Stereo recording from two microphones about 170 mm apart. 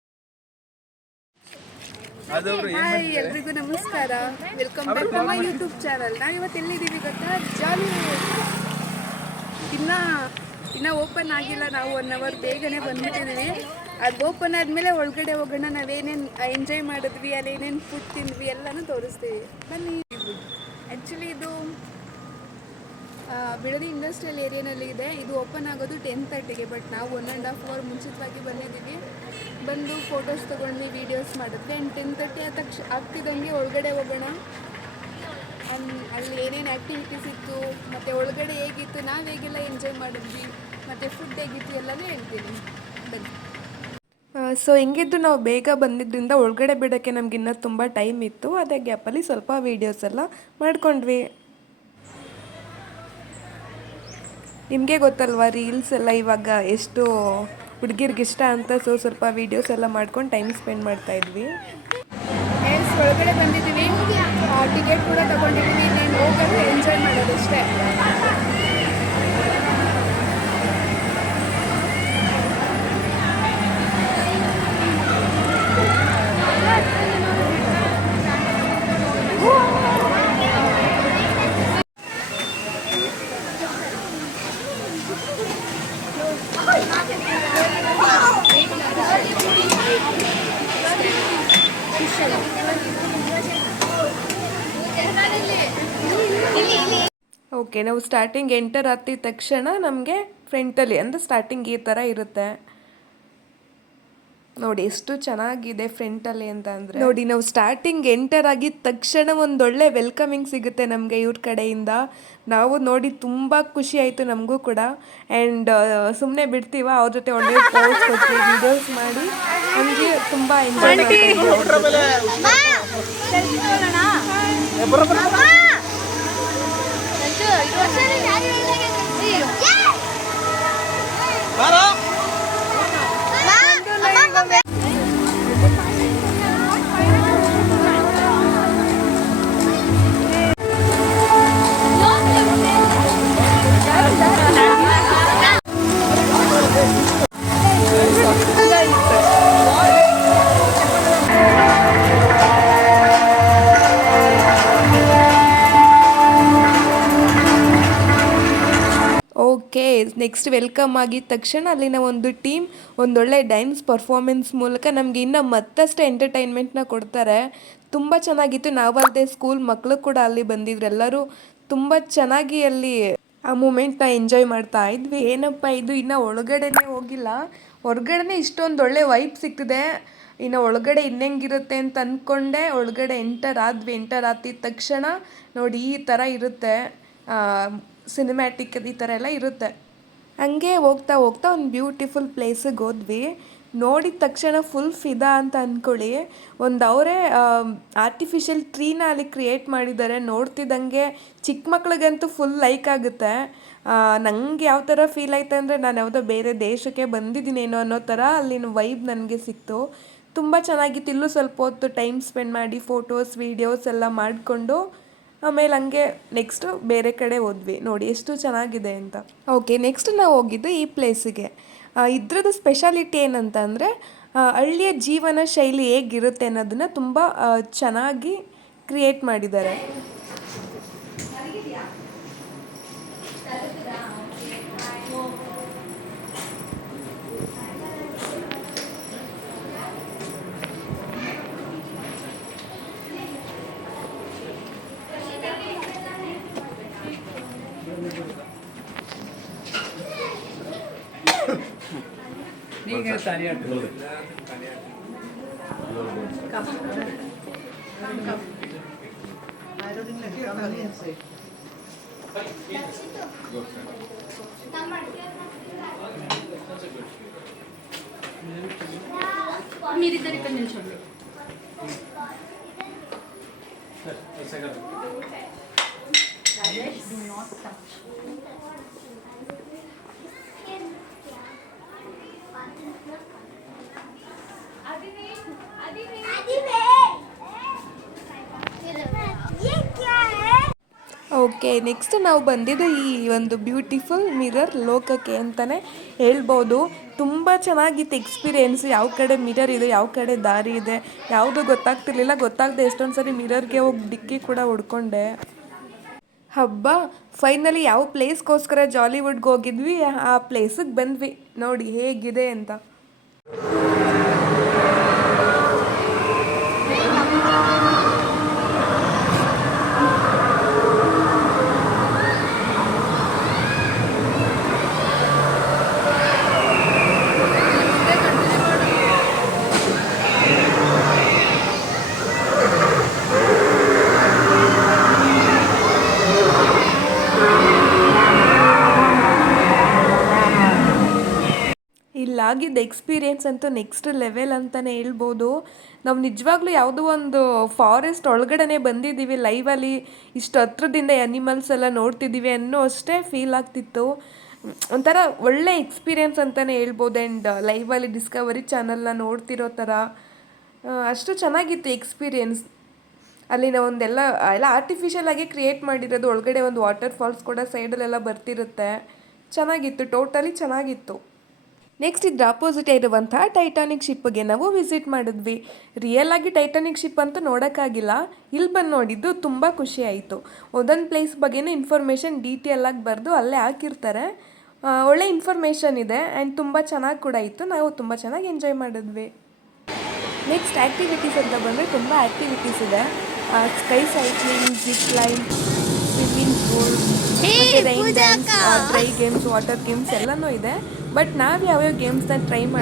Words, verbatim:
Hi ಎಲ್ರಿಗೂ ನಮಸ್ಕಾರ, welcome back to my YouTube channel. ನಾವು ಇವತ್ತು ಎಲ್ಲಿದ್ದೀವಿ ಗೊತ್ತಾ? ಜಾಲಿ. ಇನ್ನ ಇನ್ನ ಓಪನ್ ಆಗಿಲ್ಲ, ನಾವು ಒನ್ ಅವರ್ ಬೇಗನೆ ಬಂದ್ಬಿಟ್ಟಿದ್ದೀವಿ. ಅದು ಓಪನ್ ಆದಮೇಲೆ ಒಳಗಡೆ ಹೋಗೋಣ, ನಾವೇನೇನು ಎಂಜಾಯ್ ಮಾಡಿದ್ವಿ, ಅಲ್ಲಿ ಏನೇನು ಫುಡ್ ತಿಂದ್ವಿ ಎಲ್ಲನೂ ತೋರಿಸ್ತೀವಿ ಬನ್ನಿ. ಆ್ಯಕ್ಚುಲಿ ಇದು ಬಿಡದಿ ಇಂಡಸ್ಟ್ರಿಯಲ್ ಏರಿಯಾನಲ್ಲಿ ಇದೆ. ಇದು ಓಪನ್ ಆಗೋದು ಟೆನ್ ತರ್ಟಿಗೆ, ಬಟ್ ನಾವು ಒನ್ ಆ್ಯಂಡ್ ಹಾಫ್ ಅವರ್ ಮುಂಚಿತವಾಗಿ ಬಂದಿದ್ದೀವಿ. ಬಂದು ಫೋಟೋಸ್ ತೊಗೊಂಡ್ವಿ, ವೀಡಿಯೋಸ್ ಮಾಡಿದ್ವಿ. ಆ್ಯಂಡ್ ಟೆನ್ ತರ್ಟಿ ಆದ ತಕ್ಷಣ ಆಗ್ತಿದ್ದಂಗೆ ಒಳಗಡೆ ಹೋಗೋಣ. ಅಲ್ಲಿ ಏನೇನು ಆ್ಯಕ್ಟಿವಿಟೀಸ್ ಇತ್ತು ಮತ್ತು ಒಳಗಡೆ ಹೇಗಿತ್ತು, ನಾವು ಹೇಗೆಲ್ಲ ಎಂಜಾಯ್ ಮಾಡಿದ್ವಿ ಮತ್ತು ಫುಡ್ ಹೇಗಿತ್ತು ಎಲ್ಲನೂ ಹೇಳ್ತೀನಿ ಬನ್ನಿ. ಸೊ ಹೆಂಗಿದ್ದು ನಾವು ಬೇಗ ಬಂದಿದ್ದರಿಂದ ಒಳಗಡೆ ಬಿಡೋಕ್ಕೆ ನಮ್ಗೆ ಇನ್ನೂ ತುಂಬ ಟೈಮ್ ಇತ್ತು. ಅದೇ ಗ್ಯಾಪಲ್ಲಿ ಸ್ವಲ್ಪ ವೀಡಿಯೋಸ್ ಎಲ್ಲ ಮಾಡ್ಕೊಂಡ್ವಿ. ನಿಮಗೆ ಗೊತ್ತಲ್ವ ರೀಲ್ಸ್ ಎಲ್ಲ ಇವಾಗ ಎಷ್ಟು ಹುಡುಗಿರ್ಗೆ ಇಷ್ಟ ಅಂತ. ಸೊ ಸ್ವಲ್ಪ ವೀಡಿಯೋಸ್ ಎಲ್ಲ ಮಾಡ್ಕೊಂಡು ಟೈಮ್ ಸ್ಪೆಂಡ್ ಮಾಡ್ತಾಯಿದ್ವಿ. ಎಸ್ ಒಳಗಡೆ ಬಂದಿದ್ದೀವಿ, ಟಿಕೆಟ್ ಕೂಡ ತೊಗೊಂಡಿದ್ದೀವಿ. ಇನ್ನೇನು ಹೋಗೋದು ಎಂಜಾಯ್ ಮಾಡೋದಷ್ಟೇ. ಓಕೆ, ನಾವು ಸ್ಟಾರ್ಟಿಂಗ್ ಎಂಟರ್ ಆಗ್ತಿದ ತಕ್ಷಣ ನಮಗೆ ಫ್ರಂಟಲ್ಲಿ ಅಂದರೆ ಸ್ಟಾರ್ಟಿಂಗ್ ಈ ಥರ ಇರುತ್ತೆ ನೋಡಿ. ಎಷ್ಟು ಚೆನ್ನಾಗಿದೆ ಫ್ರಂಟಲ್ಲಿ ಅಂತ ಅಂದರೆ ನೋಡಿ. ನಾವು ಸ್ಟಾರ್ಟಿಂಗ್ ಎಂಟರ್ ಆಗಿದ ತಕ್ಷಣ ಒಂದೊಳ್ಳೆ ವೆಲ್ಕಮಿಂಗ್ ಸಿಗುತ್ತೆ ನಮಗೆ ಇವ್ರ ಕಡೆಯಿಂದ. ನಾವು ನೋಡಿ ತುಂಬ ಖುಷಿ ಆಯಿತು ನಮಗೂ ಕೂಡ. ಆ್ಯಂಡ್ ಸುಮ್ಮನೆ ಬಿಡ್ತೀವ, ಅವ್ರ ಜೊತೆ ಒಳ್ಳೆ ಪೋಸ್ಟ್ ಕೊಟ್ಟು ವೀಡಿಯೋಸ್ ಮಾಡಿ ನಮಗೆ ತುಂಬ ಎಂಜಾಯ್ ಓಕೆ. ನೆಕ್ಸ್ಟ್ ವೆಲ್ಕಮ್ ಆಗಿದ ತಕ್ಷಣ ಅಲ್ಲಿನ ಒಂದು ಟೀಮ್ ಒಂದೊಳ್ಳೆ ಡ್ಯಾನ್ಸ್ ಪರ್ಫಾರ್ಮೆನ್ಸ್ ಮೂಲಕ ನಮಗೆ ಇನ್ನೂ ಮತ್ತಷ್ಟು ಎಂಟರ್ಟೈನ್ಮೆಂಟ್ನ ಕೊಡ್ತಾರೆ. ತುಂಬ ಚೆನ್ನಾಗಿತ್ತು. ನಾವಲ್ಲದೆ ಸ್ಕೂಲ್ ಮಕ್ಕಳು ಕೂಡ ಅಲ್ಲಿ ಬಂದಿದ್ರು. ಎಲ್ಲರೂ ತುಂಬ ಚೆನ್ನಾಗಿ ಅಲ್ಲಿ ಆ ಮೂಮೆಂಟ್ನ ಎಂಜಾಯ್ ಮಾಡ್ತಾ ಇದ್ವಿ. ಏನಪ್ಪ ಇದು ಇನ್ನೂ ಒಳಗಡೆನೇ ಹೋಗಿಲ್ಲ, ಹೊರಗಡೆನೇ ಇಷ್ಟೊಂದು ಒಳ್ಳೆ ವೈಬ್ ಸಿಗ್ತಿದೆ. ಇನ್ನು ಒಳಗಡೆ ಇನ್ನೆಂಗಿರುತ್ತೆ ಅಂತ ಅಂದ್ಕೊಂಡೆ ಒಳಗಡೆ ಎಂಟರ್ ಆದ್ವಿ. ಎಂಟರ್ ಆಗ್ತಿದ ತಕ್ಷಣ ನೋಡಿ ಈ ಥರ ಇರುತ್ತೆ, ಸಿನಿಮ್ಯಾಟಿಕ್ ಈ ಥರ ಎಲ್ಲ ಇರುತ್ತೆ. ಹಂಗೆ ಹೋಗ್ತಾ ಹೋಗ್ತಾ ಒಂದು ಬ್ಯೂಟಿಫುಲ್ ಪ್ಲೇಸಿಗೆ ಹೋದ್ವಿ. ನೋಡಿದ ತಕ್ಷಣ ಫುಲ್ ಫಿದಾ ಅಂತ ಅಂದ್ಕೊಳ್ಳಿ. ಒಂದು ಅವರೇ ಆರ್ಟಿಫಿಷಿಯಲ್ ಟ್ರೀನ ಅಲ್ಲಿ ಕ್ರಿಯೇಟ್ ಮಾಡಿದ್ದಾರೆ. ನೋಡ್ತಿದ್ದಂಗೆ ಚಿಕ್ಕ ಮಕ್ಳಿಗಂತೂ ಫುಲ್ ಲೈಕ್ ಆಗುತ್ತೆ. ನನಗೆ ಯಾವ ಥರ ಫೀಲ್ ಆಯ್ತು ಅಂದರೆ ನಾನು ಯಾವುದೋ ಬೇರೆ ದೇಶಕ್ಕೆ ಬಂದಿದ್ದೀನೇನೋ ಅನ್ನೋ ಥರ ಅಲ್ಲಿನ ವೈಬ್ ನನಗೆ ಸಿಕ್ತು. ತುಂಬ ಚೆನ್ನಾಗಿತ್ತು. ಇಲ್ಲೂ ಸ್ವಲ್ಪ ಹೊತ್ತು ಟೈಮ್ ಸ್ಪೆಂಡ್ ಮಾಡಿ ಫೋಟೋಸ್ ವೀಡಿಯೋಸ್ ಎಲ್ಲ ಮಾಡಿಕೊಂಡು ಆಮೇಲೆ ಹಂಗೆ ನೆಕ್ಸ್ಟು ಬೇರೆ ಕಡೆ ಹೋದ್ವಿ. ನೋಡಿ ಎಷ್ಟು ಚೆನ್ನಾಗಿದೆ ಅಂತ. ಓಕೆ, ನೆಕ್ಸ್ಟ್ ನಾವು ಹೋಗಿದ್ದು ಈ ಪ್ಲೇಸಿಗೆ. ಇದ್ರದ್ದು ಸ್ಪೆಷಾಲಿಟಿ ಏನಂತ ಅಂದರೆ ಹಳ್ಳಿಯ ಜೀವನ ಶೈಲಿ ಹೇಗಿರುತ್ತೆ ಅನ್ನೋದನ್ನು ತುಂಬ ಚೆನ್ನಾಗಿ ಕ್ರಿಯೇಟ್ ಮಾಡಿದ್ದಾರೆ. మీరిద్దరు ఇక్కడ నిల్చోండి. Rajesh, do not touch. Okay, next ನಾವು ಬಂದಿದ್ದು ಈ ಒಂದು ಬ್ಯೂಟಿಫುಲ್ ಮಿರರ್ ಲೋಕಕ್ಕೆ ಅಂತಲೇ ಹೇಳ್ಬೋದು. ತುಂಬ ಚೆನ್ನಾಗಿತ್ತು ಎಕ್ಸ್ಪೀರಿಯೆನ್ಸ್. ಯಾವ ಕಡೆ ಮಿರರ್ ಇದೆ, ಯಾವ ಕಡೆ ದಾರಿ ಇದೆ ಯಾವುದು ಗೊತ್ತಾಗ್ತಿರ್ಲಿಲ್ಲ. ಗೊತ್ತಾಗದೆ ಎಷ್ಟೊಂದು ಸರಿ ಮಿರರ್ಗೆ ಹೋಗಿ ಡಿಕ್ಕಿ ಕೂಡ ಹೊಡ್ಕೊಂಡೆ. ಹಬ್ಬ ಫೈನಲಿ ಯಾವ ಪ್ಲೇಸ್ಗೋಸ್ಕರ ಜಾಲಿವುಡ್ಗೆ ಹೋಗಿದ್ವಿ ಆ ಪ್ಲೇಸಿಗೆ ಬಂದ್ವಿ. ನೋಡಿ ಹೇಗಿದೆ ಅಂತ. ಆಗಿದ್ದ ಎಕ್ಸ್ಪೀರಿಯೆನ್ಸ್ ಅಂತೂ ನೆಕ್ಸ್ಟ್ ಲೆವೆಲ್ ಅಂತಲೇ ಹೇಳ್ಬೋದು. ನಾವು ನಿಜವಾಗ್ಲೂ ಯಾವುದೋ ಒಂದು ಫಾರೆಸ್ಟ್ ಒಳಗಡೆ ಬಂದಿದ್ದೀವಿ, ಲೈವಲ್ಲಿ ಇಷ್ಟು ಹತ್ರದಿಂದ ಆ್ಯನಿಮಲ್ಸ್ ಎಲ್ಲ ನೋಡ್ತಿದ್ದೀವಿ ಅನ್ನೋ ಅಷ್ಟೇ ಫೀಲ್ ಆಗ್ತಿತ್ತು. ಒಂಥರ ಒಳ್ಳೆ ಎಕ್ಸ್ಪೀರಿಯೆನ್ಸ್ ಅಂತಲೇ ಹೇಳ್ಬೋದು. ಆ್ಯಂಡ್ ಲೈವಲ್ಲಿ ಡಿಸ್ಕವರಿ ಚಾನಲ್ನ ನೋಡ್ತಿರೋ ಥರ ಅಷ್ಟು ಚೆನ್ನಾಗಿತ್ತು ಎಕ್ಸ್ಪೀರಿಯೆನ್ಸ್. ಅಲ್ಲಿನ ಒಂದೆಲ್ಲ ಎಲ್ಲ ಆರ್ಟಿಫಿಷಿಯಲ್ ಆಗಿ ಕ್ರಿಯೇಟ್ ಮಾಡಿರೋದು. ಒಳಗಡೆ ಒಂದು ವಾಟರ್ ಫಾಲ್ಸ್ ಕೂಡ ಸೈಡಲ್ಲೆಲ್ಲ ಬರ್ತಿರುತ್ತೆ. ಚೆನ್ನಾಗಿತ್ತು, ಟೋಟಲಿ ಚೆನ್ನಾಗಿತ್ತು. ನೆಕ್ಸ್ಟ್ ಇದ್ರ ಆಪೋಸಿಟ್ ಇರುವಂತಹ ಟೈಟಾನಿಕ್ ಶಿಪ್ಗೆ ನಾವು ವಿಸಿಟ್ ಮಾಡಿದ್ವಿ. ರಿಯಲ್ ಆಗಿ ಟೈಟಾನಿಕ್ ಶಿಪ್ ಅಂತೂ ನೋಡೋಕ್ಕಾಗಿಲ್ಲ, ಇಲ್ಲಿ ಬಂದು ನೋಡಿದ್ದು ತುಂಬ ಖುಷಿ ಆಯಿತು. ಒಂದೊಂದು ಪ್ಲೇಸ್ ಬಗ್ಗೆನೂ ಇನ್ಫಾರ್ಮೇಷನ್ ಡೀಟೇಲ್ ಆಗಿ ಬರೆದು ಅಲ್ಲೇ ಹಾಕಿರ್ತಾರೆ. ಒಳ್ಳೆ ಇನ್ಫಾರ್ಮೇಷನ್ ಇದೆ ಆ್ಯಂಡ್ ತುಂಬ ಚೆನ್ನಾಗಿ ಕೂಡ ಇತ್ತು. ನಾವು ತುಂಬ ಚೆನ್ನಾಗಿ ಎಂಜಾಯ್ ಮಾಡಿದ್ವಿ. ನೆಕ್ಸ್ಟ್ ಆ್ಯಕ್ಟಿವಿಟೀಸ್ ಅಂತ ಬಂದರೆ ತುಂಬ ಆ್ಯಕ್ಟಿವಿಟೀಸ್ ಇದೆ. Sky cycling, zip line, swimming pool, rain dance, dry games, water games ಎಲ್ಲನೂ ಇದೆ. ಬಟ್ ನಾವು ಯಾವ್ಯಾವ ಗೇಮ್ಸ್ನ ಟ್ರೈ ಮಾಡಿ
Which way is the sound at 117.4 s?
5° left (ahead or behind).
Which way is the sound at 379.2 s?
35° right (ahead or behind).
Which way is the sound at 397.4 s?
5° left (ahead or behind).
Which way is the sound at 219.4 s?
50° right (ahead or behind).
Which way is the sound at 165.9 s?
50° right (ahead or behind).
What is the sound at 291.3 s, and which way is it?
A woman's voice, 55° right (ahead or behind).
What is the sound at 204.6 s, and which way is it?
A woman's voice, 35° right (ahead or behind).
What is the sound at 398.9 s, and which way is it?
A woman's voice, 25° right (ahead or behind).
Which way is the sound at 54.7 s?
50° right (ahead or behind).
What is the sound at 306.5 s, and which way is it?
A woman's voice, 45° right (ahead or behind).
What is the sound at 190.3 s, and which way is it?
A woman's voice, 50° right (ahead or behind).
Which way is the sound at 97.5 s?
35° right (ahead or behind).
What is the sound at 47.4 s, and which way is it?
A woman's voice, 45° right (ahead or behind).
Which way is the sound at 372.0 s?
45° right (ahead or behind).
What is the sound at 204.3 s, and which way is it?
A woman's voice, 25° right (ahead or behind).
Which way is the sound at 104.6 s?
25° right (ahead or behind).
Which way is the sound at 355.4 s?
30° right (ahead or behind).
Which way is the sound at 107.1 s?
50° right (ahead or behind).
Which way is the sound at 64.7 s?
15° left (ahead or behind).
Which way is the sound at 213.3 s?
35° right (ahead or behind).